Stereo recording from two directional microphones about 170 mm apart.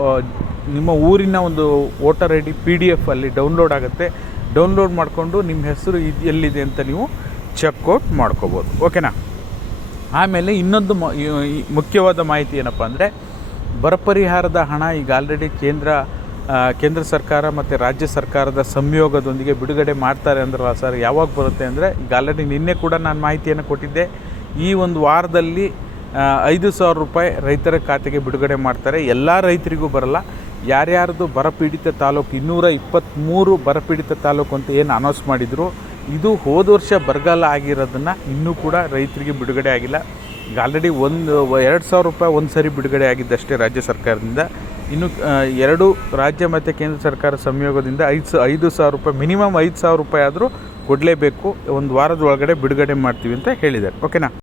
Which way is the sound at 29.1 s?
Centre (ahead or behind).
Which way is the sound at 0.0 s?
10° right (ahead or behind).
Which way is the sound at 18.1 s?
15° right (ahead or behind).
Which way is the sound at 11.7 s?
10° left (ahead or behind).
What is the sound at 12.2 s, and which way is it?
A man's voice, 10° right (ahead or behind).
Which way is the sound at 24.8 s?
Centre (ahead or behind).